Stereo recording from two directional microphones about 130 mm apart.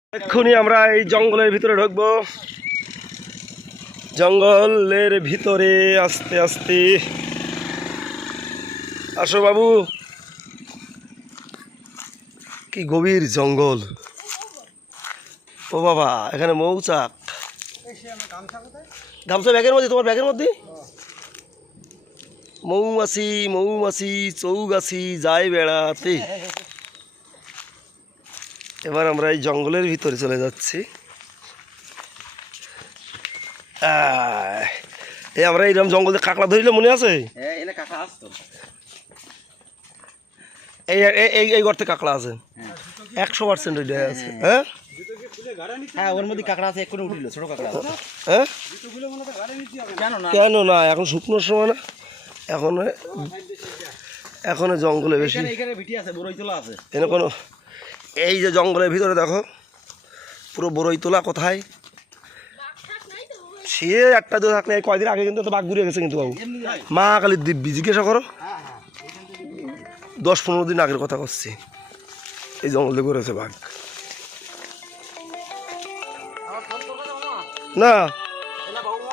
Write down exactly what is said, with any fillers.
এক্ষুনি আমরা এই জঙ্গলের ভিতরে ঢুকবো। জঙ্গলের ভিতরে আস্তে আস্তে আসো বাবু। কি গভীর জঙ্গল। ও বাবা, এখানে মৌচাক। গামছা ব্যাগের মধ্যে, তোমার ব্যাগের মধ্যে মৌমাছি মৌমাছি চৌগাছি যায় বেড়াতে। এবার আমরা এই জঙ্গলের ভিতরে চলে যাচ্ছি। এই আমরা এইরকম জঙ্গলে কাঁকড়া ধরিলে মনে আছে? এই এই গর্তে কাঁকড়া আছে একশো পার্সেন্ট আছে। হ্যাঁ হ্যাঁ, ওর মধ্যে কাঁকড়া আছে, এক্ষুনি উঠিল ছোট কাঁকড়া। হ্যাঁ কেন না, এখন শুকনোর সময় না, এখন এখন জঙ্গলে বেশি। এনে কোনো এই যে জঙ্গলের ভিতরে দেখো পুরো বড়ই তোলা। কোথায় সে একটা দু থাকলে কয়দিন আগে কিন্তু বাঘ ঘুরে গেছে কিন্তু বাবু। মা কালীর দিব্যি জিজ্ঞাসা করো, দশ পনেরো দিন আগের কথা করছি, এই জঙ্গলে ঘুরেছে বাঘ। না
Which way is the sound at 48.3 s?
40° right (ahead or behind).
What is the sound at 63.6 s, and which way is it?
A man's voice, 15° right (ahead or behind).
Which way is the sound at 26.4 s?
10° left (ahead or behind).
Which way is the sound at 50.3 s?
65° right (ahead or behind).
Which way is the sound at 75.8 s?
10° left (ahead or behind).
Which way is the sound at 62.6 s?
55° left (ahead or behind).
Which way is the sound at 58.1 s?
10° right (ahead or behind).